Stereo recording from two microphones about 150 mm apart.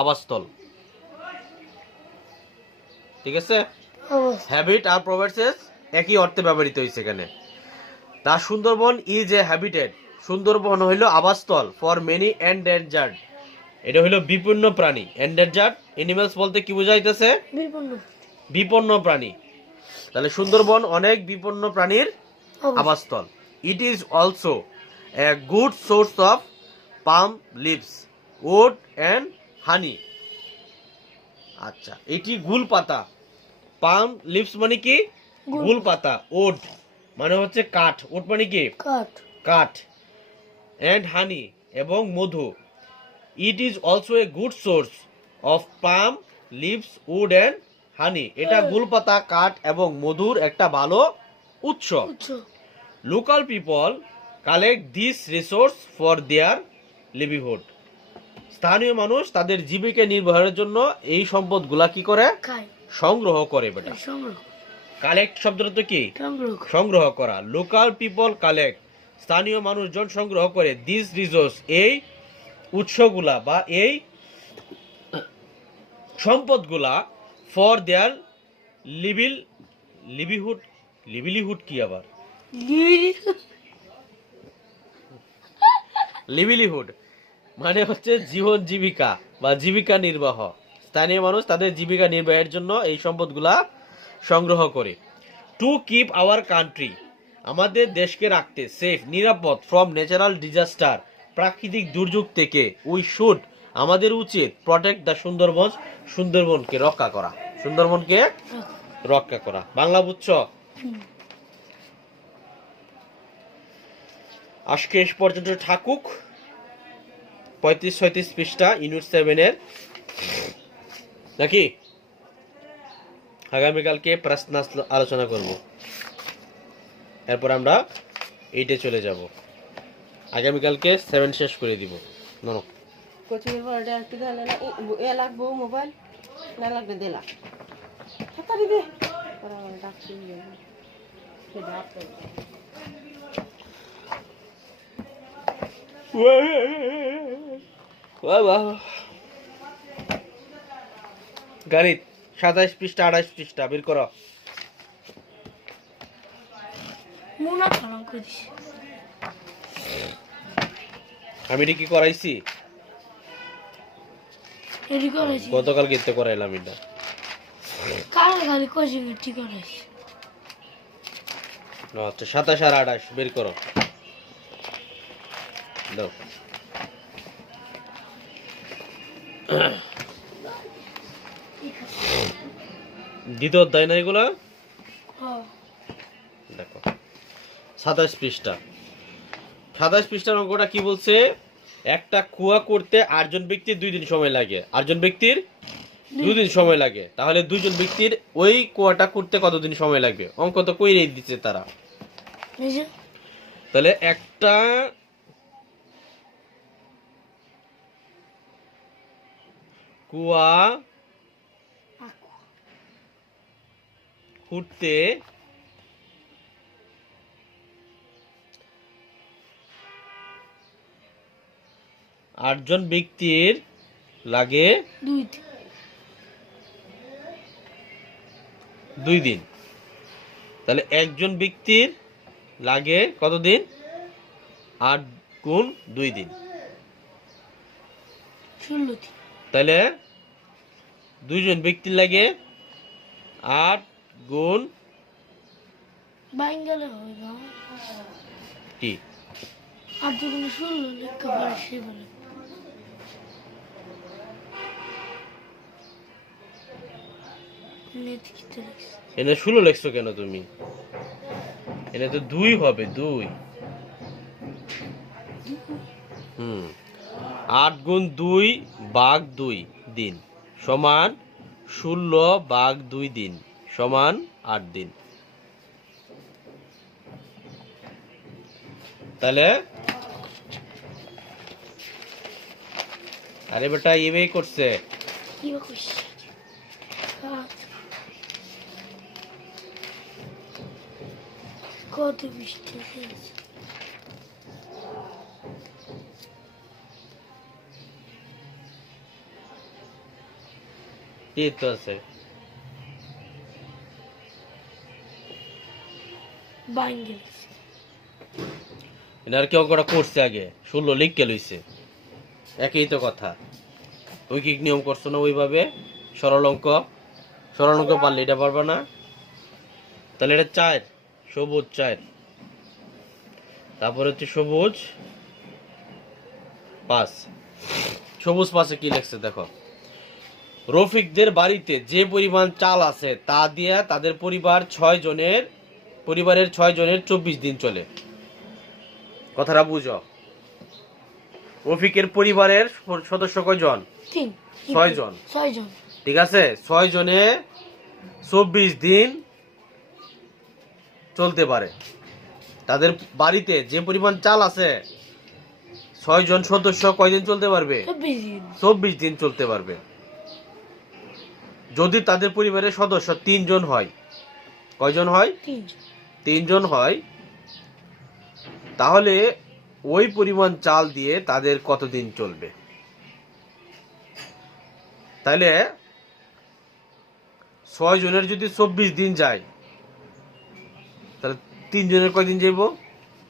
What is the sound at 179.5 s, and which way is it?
Speech, 40° left (ahead or behind).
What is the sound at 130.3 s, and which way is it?
Speech, 45° left (ahead or behind).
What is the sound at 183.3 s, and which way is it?
Speech, 50° left (ahead or behind).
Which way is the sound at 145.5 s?
25° left (ahead or behind).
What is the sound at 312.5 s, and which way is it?
A man's voice, 35° left (ahead or behind).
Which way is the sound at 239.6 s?
50° left (ahead or behind).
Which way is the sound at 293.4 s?
25° left (ahead or behind).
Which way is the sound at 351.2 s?
20° left (ahead or behind).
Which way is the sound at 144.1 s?
20° left (ahead or behind).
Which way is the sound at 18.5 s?
45° left (ahead or behind).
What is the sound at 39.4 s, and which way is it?
A man's voice, 55° left (ahead or behind).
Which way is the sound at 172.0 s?
40° left (ahead or behind).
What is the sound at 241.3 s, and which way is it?
Speech, 50° left (ahead or behind).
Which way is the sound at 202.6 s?
45° left (ahead or behind).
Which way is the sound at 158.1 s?
35° left (ahead or behind).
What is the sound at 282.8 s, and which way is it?
Pigeon, 35° left (ahead or behind).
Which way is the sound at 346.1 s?
15° left (ahead or behind).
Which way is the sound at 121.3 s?
40° left (ahead or behind).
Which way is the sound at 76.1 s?
60° left (ahead or behind).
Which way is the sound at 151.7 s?
55° left (ahead or behind).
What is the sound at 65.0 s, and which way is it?
A man's voice, 60° left (ahead or behind).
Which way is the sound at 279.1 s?
45° left (ahead or behind).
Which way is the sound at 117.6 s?
55° left (ahead or behind).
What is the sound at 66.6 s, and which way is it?
A man's voice, 60° left (ahead or behind).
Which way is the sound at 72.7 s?
65° left (ahead or behind).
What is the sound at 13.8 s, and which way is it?
A man's voice, 50° left (ahead or behind).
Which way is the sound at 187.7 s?
40° left (ahead or behind).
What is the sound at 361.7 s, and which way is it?
Speech, 20° left (ahead or behind).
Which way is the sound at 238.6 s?
50° left (ahead or behind).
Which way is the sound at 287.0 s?
40° left (ahead or behind).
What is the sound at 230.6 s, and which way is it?
Speech, 50° left (ahead or behind).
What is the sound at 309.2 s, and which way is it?
Speech, 45° left (ahead or behind).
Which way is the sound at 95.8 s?
55° left (ahead or behind).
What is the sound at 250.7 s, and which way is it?
Speech, 40° left (ahead or behind).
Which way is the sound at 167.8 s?
50° left (ahead or behind).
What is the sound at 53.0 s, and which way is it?
A man's voice, 50° left (ahead or behind).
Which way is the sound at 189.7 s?
40° left (ahead or behind).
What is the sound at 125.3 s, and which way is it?
Speech, 30° left (ahead or behind).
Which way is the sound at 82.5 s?
35° left (ahead or behind).